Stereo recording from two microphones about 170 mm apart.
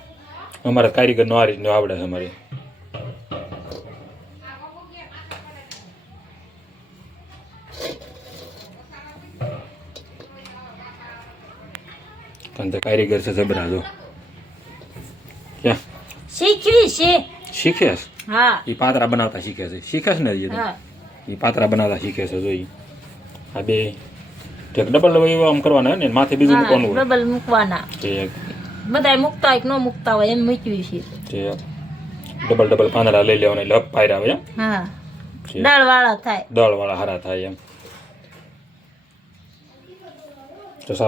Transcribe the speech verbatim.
અમારા કારીગરનો આ રીતનો આવડે છે અમારે. કારણ કે કારીગર છે જબરા. જો ક્યાં શીખી છે શીખે છે. હા એ પાતરા બનાવતા શીખે છે. શીખે છે ને એ પાતરા બનાવતા શીખે છે. જોઈ આ બે ડબલ આમ કરવાના ને માથે બીજું મૂકવાનું ડબલ મૂકવાના. બધા મૂકતા હોય કે ન મૂકતા હોય એમ મૂક્યું છે. ડબલ ડબલ પાંદડા લઈ લેવાના એટલે અપ પાયર આવે એમ. હા દાળ વાળા થાય દાળ વાળા હારા થાય એમ.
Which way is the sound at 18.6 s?
20° left (ahead or behind).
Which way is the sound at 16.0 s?
Centre (ahead or behind).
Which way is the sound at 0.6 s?
5° left (ahead or behind).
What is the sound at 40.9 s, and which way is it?
A man's voice, 5° left (ahead or behind).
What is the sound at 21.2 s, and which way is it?
A man's voice, 20° left (ahead or behind).